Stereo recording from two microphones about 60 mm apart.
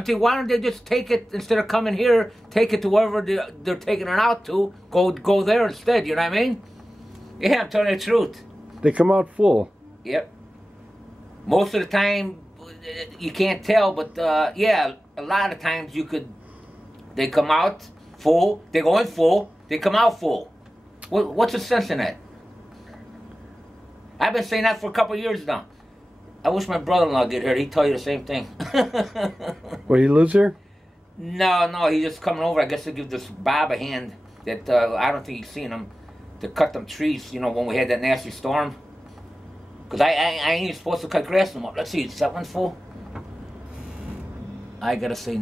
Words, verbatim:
See, why don't they just take it, instead of coming here, take it to wherever they, they're taking it out to, go go there instead, you know what I mean? Yeah, I'm telling you the truth. They come out full. Yep. Most of the time, you can't tell, but uh, yeah, a lot of times you could, they come out full, they go in full, they come out full. What, what's the sense in that? I've been saying that for a couple of years now. I wish my brother-in-law get here. He'd tell you the same thing. Well, he lives here? No, no, he's just coming over. I guess to give this Bob a hand. That uh, I don't think he's seen him to cut them trees. You know, when we had that nasty storm. Cause I, I, I ain't even supposed to cut grass no more. Let's see, is that one full? I gotta say.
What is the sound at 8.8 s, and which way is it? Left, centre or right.
Speech, centre.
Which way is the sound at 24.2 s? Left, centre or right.
Centre.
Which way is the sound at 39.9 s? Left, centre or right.
Centre.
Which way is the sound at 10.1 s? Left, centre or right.
Centre.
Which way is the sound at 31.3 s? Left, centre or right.
Centre.